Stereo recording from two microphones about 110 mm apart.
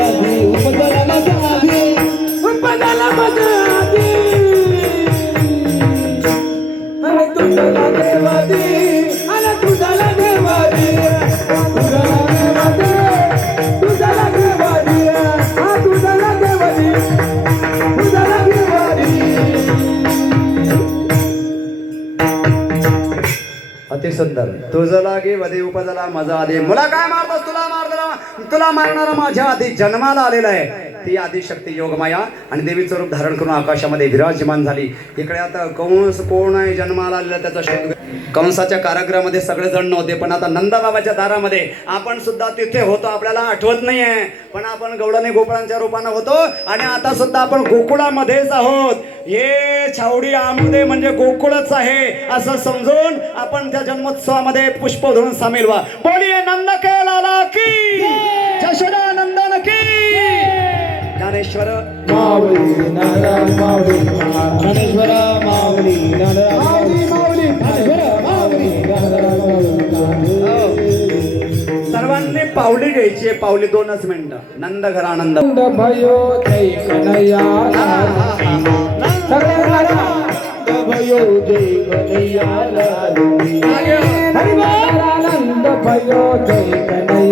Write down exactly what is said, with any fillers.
उपदाला माझ्या आधी उपदाला माझ्या आधी अरे तुझला देवादी अरे तुझला देवादी तुझला देवादी तुझला देवादी हा तुझला देवादी तुझला देवादी अति सुंदर. तुझं लागे वदे उपजला माझा आधी मला काय मारतोस तुला मारला तुला मारणारा माझ्या आधी जन्माला आलेला आहे. ती आदिशक्ती योगमाया आणि देवीचं रूप धारण करून आकाशामध्ये विराजमान झाली. इकडे आता कंस कोण आहे जन्माला आलेला त्याचा शब्द कंसाच्या कारागृहामध्ये सगळेजण नव्हते पण आता नंदबाबाच्या दारामध्ये आपण सुद्धा तिथे होतो. आपल्याला आठवत नाही आहे पण आपण गवळणी गोपाळांच्या रूपानं होतो आणि आता सुद्धा आपण गोकुळामध्येच आहोत. हे छावडी आमध्ये म्हणजे गोकुळच आहे असं समजून आपण त्या जन्मोत्सवामध्ये पुष्प धरून सामील व्हा. बोलिये नंद के लाला की जशोदा नंदन की ज्ञानेश्वर माऊली नारायण माऊली ज्ञानेश्वर माऊली नारायण माऊली माऊली ज्ञानेश्वर माऊली सर्वांनी पावली घ्यायची आहे. पावली दोनच मिनिटं. नंद घर आनंद भयो जय कन्हैया भयो जय कन्हैया हरि बोल आनंद भयो जय कन्हैया.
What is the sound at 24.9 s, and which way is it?
Speech, 5° left (ahead or behind).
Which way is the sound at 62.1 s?
50° left (ahead or behind).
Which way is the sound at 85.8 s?
35° left (ahead or behind).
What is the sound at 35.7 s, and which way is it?
A man's voice, 10° right (ahead or behind).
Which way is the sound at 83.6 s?
15° left (ahead or behind).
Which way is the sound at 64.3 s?
55° left (ahead or behind).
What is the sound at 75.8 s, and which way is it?
Music, 45° left (ahead or behind).